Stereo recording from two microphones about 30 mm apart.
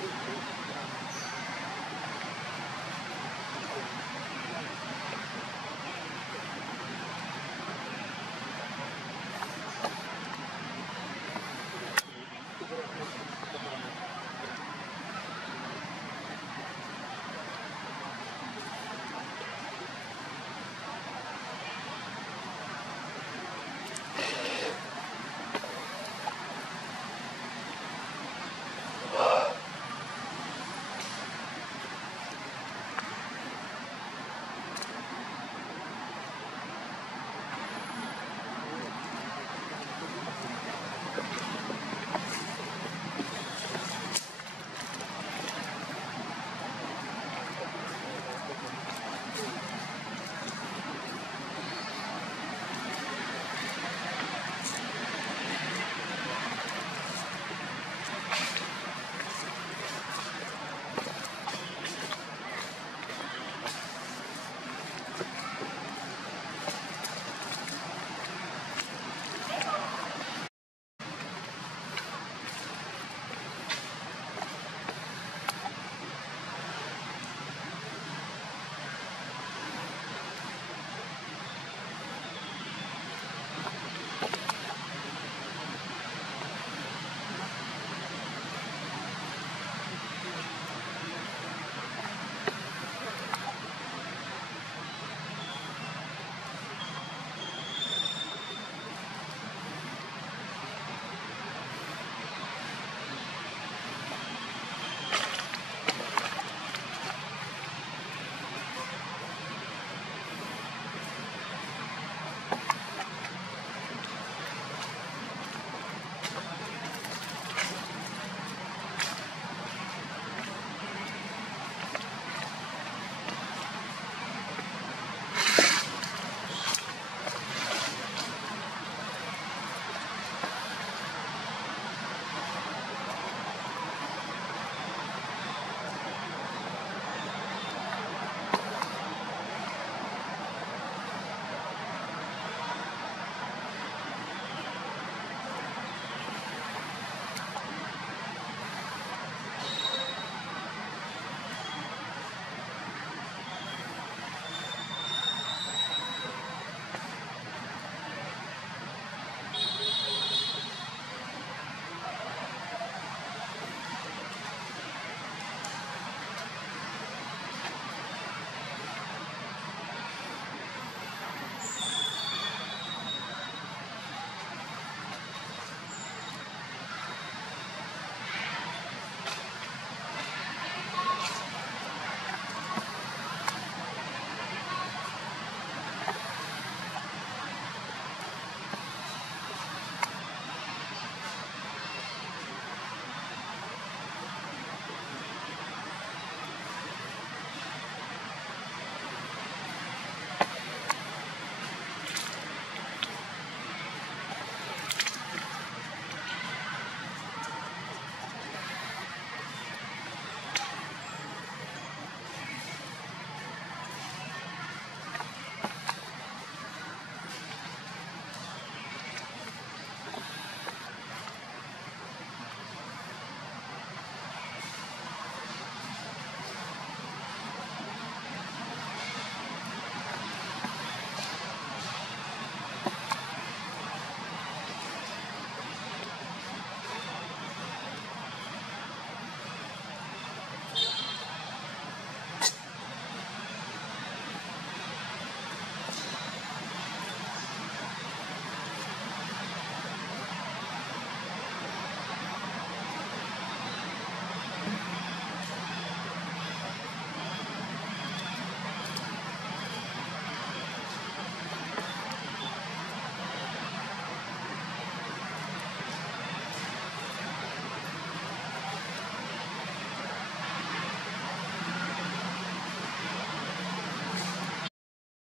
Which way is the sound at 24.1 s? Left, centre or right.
Centre.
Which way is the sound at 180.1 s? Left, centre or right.
Centre.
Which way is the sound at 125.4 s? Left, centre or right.
Right.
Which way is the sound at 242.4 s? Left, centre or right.
Left.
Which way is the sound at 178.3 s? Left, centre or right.
Centre.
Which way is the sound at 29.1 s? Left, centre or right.
Centre.